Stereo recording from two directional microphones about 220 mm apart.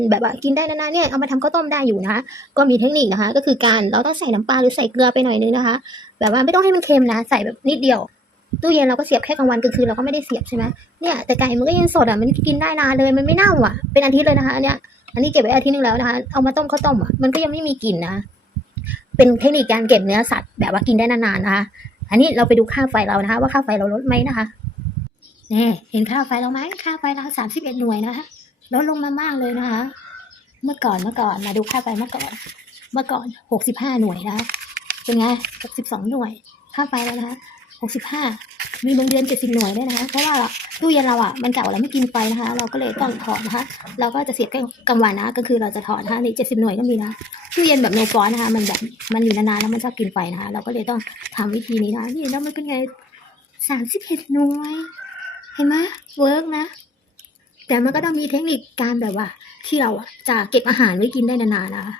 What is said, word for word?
แบบว่ากินได้นานๆเนี่ยเอามาทำข้าวต้มได้อยู่นะคะก็มีเทคนิคนะคะก็คือการเราต้องใส่น้ำปลาหรือใส่เกลือไปหน่อยนึงนะคะแบบว่าไม่ต้องให้มันเค็มนะใส่แบบนิดเดียวตู้เย็นเราก็เสียบแค่กลางวันกลางคืนเราก็ไม่ได้เสียบใช่ไหมเนี่ยแต่ไก่มันก็ยังสดอ่ะมันกินได้นานเลยมันไม่เน่าอ่ะเป็นอาทิตย์เลยนะคะเนี่ยอันนี้เก็บไว้อาทิตย์นึงแล้วนะคะเอามาต้มข้าวต้มอ่ะมันก็ยังไม่มีกลิ่นนะเป็นเทคนิคการเก็บเนื้อสัตว์แบบว่ากินได้นานๆนะคะอันนี้เราไปดูค่าไฟเรานะคะว่าค่าไฟเราลดไหมนะคะนี่เห็นค่าไฟเราไหมค่าไฟเราสามสิบเอ็ดหน่วยนะคะลดลงมามากเลยนะคะเมื่อก่อนเมื่อก่อนมาดูค่าไฟเมื่อก่อนเมื่อก่อนหกสิบห้าหน่วยนะคะเป็นไงหกสิบสองหน่วยค่าไฟแล้วนะคะหกสิบห้ามีบางเดือนเจ็ดสิบหน่วยด้วยนะคะเพราะว่าตู้เย็นเราอ่ะมันเก่าแล้วไม่กินไฟนะคะเราก็เลยต้องถอดนะคะเราก็จะเสียบแค่กลางวันนะก็คือเราจะถอดนะคะในเจ็ดสิบหน่วยก็มีนะตู้เย็นแบบโนฟรอสนะคะมันแบบมันอยู่นานๆแล้วมันชอบกินไฟนะคะเราก็เลยต้องทำวิธีนี้นะนี่แล้วมันเป็นไงสามสิบเอ็ดหน่วยเห็นไหมเวิร์กนะแต่มันก็ต้องมีเทคนิคการแบบว่าที่เราอ่ะจะเก็บอาหารไว้กินได้นานๆนะคะ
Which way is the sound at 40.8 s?
20° left (ahead or behind).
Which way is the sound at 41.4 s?
25° left (ahead or behind).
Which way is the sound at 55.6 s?
15° left (ahead or behind).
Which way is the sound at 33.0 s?
25° left (ahead or behind).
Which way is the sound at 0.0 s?
15° right (ahead or behind).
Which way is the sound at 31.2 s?
30° left (ahead or behind).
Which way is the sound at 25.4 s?
30° left (ahead or behind).